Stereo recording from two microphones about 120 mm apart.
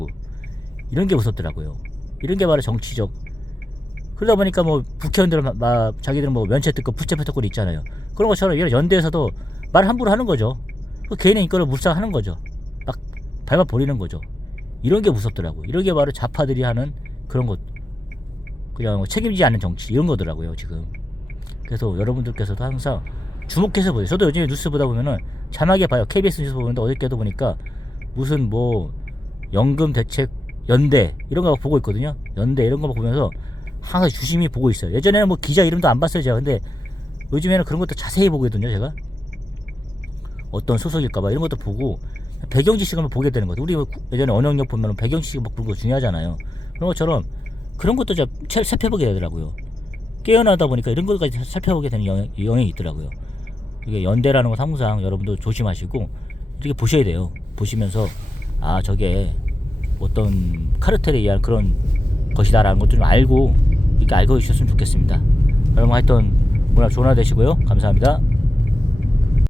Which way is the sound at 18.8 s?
35° left (ahead or behind).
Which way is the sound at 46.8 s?
40° left (ahead or behind).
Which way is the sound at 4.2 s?
35° left (ahead or behind).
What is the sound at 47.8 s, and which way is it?
Speech, 50° left (ahead or behind).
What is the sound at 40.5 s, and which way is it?
Speech, 35° left (ahead or behind).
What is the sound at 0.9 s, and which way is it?
Speech, 35° left (ahead or behind).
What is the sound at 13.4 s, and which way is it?
Speech, 30° left (ahead or behind).